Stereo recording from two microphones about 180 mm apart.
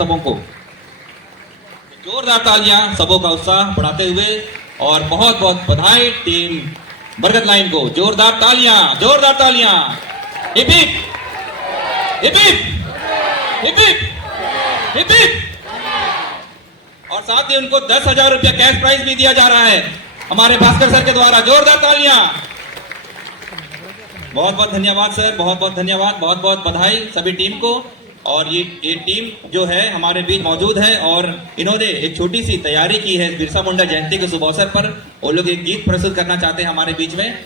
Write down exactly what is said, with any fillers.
सबों को जोरदार तालियां सबों का उत्साह बढ़ाते हुए और बहुत बहुत बधाई टीम बरगद लाइन को। जोरदार तालियां, जोरदार तालियां। Hip hip hip hip hip hip hip. और साथ ही उनको दस हजार रुपया कैश प्राइज भी दिया जा रहा है हमारे भास्कर सर के द्वारा। जोरदार तालियां। बहुत बहुत धन्यवाद सर, बहुत बहुत धन्यवाद, बहुत बहुत बधाई सभी टीम को। और ये ये टीम जो है हमारे बीच मौजूद है और इन्होंने एक छोटी सी तैयारी की है बिरसा मुंडा जयंती के शुभ अवसर पर। वो लोग एक गीत प्रस्तुत करना चाहते हैं हमारे बीच में।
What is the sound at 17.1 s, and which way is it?
A man's voice, 40° right (ahead or behind).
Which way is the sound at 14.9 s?
40° right (ahead or behind).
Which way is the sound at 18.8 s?
35° right (ahead or behind).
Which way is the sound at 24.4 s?
40° right (ahead or behind).